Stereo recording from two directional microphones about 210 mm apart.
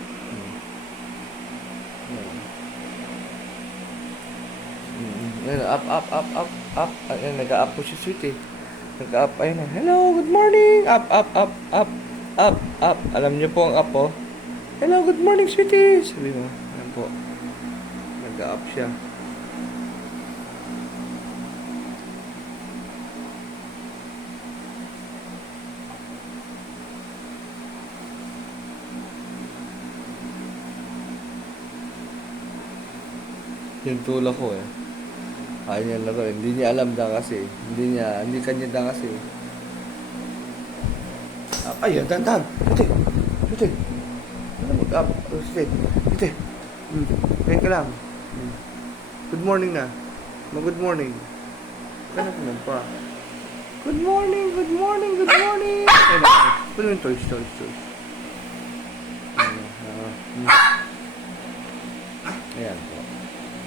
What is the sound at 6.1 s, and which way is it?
Speech, 5° left (ahead or behind).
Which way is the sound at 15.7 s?
25° left (ahead or behind).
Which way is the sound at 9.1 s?
10° left (ahead or behind).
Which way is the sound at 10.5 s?
20° left (ahead or behind).